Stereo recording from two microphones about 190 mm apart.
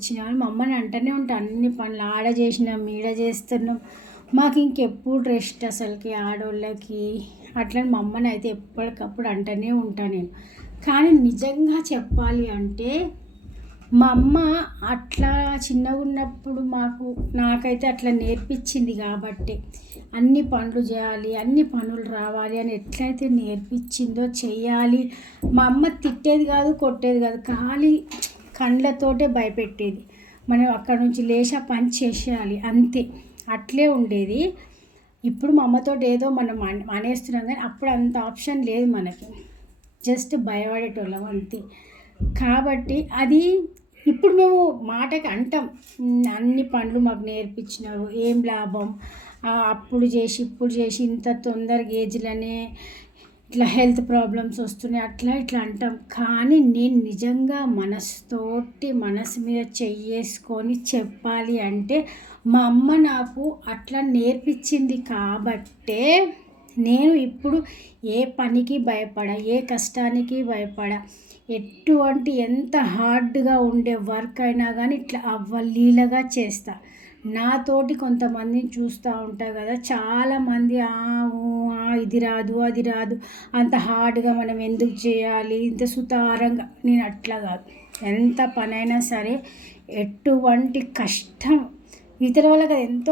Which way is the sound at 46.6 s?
50° right (ahead or behind).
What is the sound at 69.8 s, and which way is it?
A woman's voice, 50° right (ahead or behind).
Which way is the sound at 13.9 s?
45° right (ahead or behind).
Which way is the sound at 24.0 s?
50° right (ahead or behind).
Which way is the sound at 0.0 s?
45° right (ahead or behind).